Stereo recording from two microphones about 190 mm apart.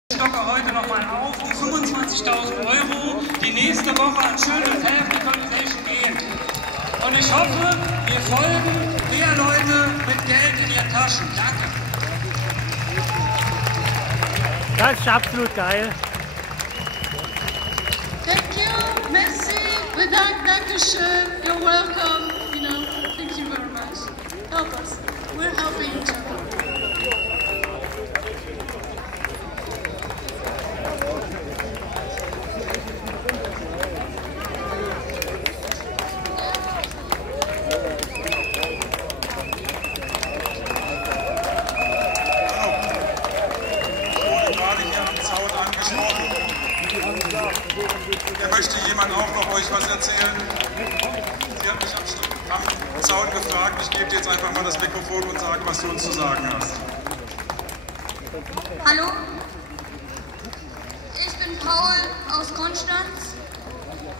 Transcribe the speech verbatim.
Ich stocke heute nochmal auf die fünfundzwanzigtausend Euro, die nächste Woche an schönen Family Foundation gehen. Und ich hoffe, wir folgen mehr Leute mit Geld in ihren Taschen. Danke. Das ist absolut geil. Thank you, merci, bedankt, danke schön, you're welcome, you know, thank you very much. Help us, we're helping each other. Ja, möchte jemand auch noch euch was erzählen? Sie hat mich am, am Zaun gefragt. Ich gebe dir jetzt einfach mal das Mikrofon und sage, was du uns zu sagen hast. Hallo, ich bin Paul aus Konstanz.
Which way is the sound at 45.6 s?
25° right (ahead or behind).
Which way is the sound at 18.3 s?
20° right (ahead or behind).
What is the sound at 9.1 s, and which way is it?
Music, 25° right (ahead or behind).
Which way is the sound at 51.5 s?
20° right (ahead or behind).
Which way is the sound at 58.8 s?
20° right (ahead or behind).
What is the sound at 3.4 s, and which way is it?
Speech, 35° right (ahead or behind).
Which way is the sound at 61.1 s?
20° right (ahead or behind).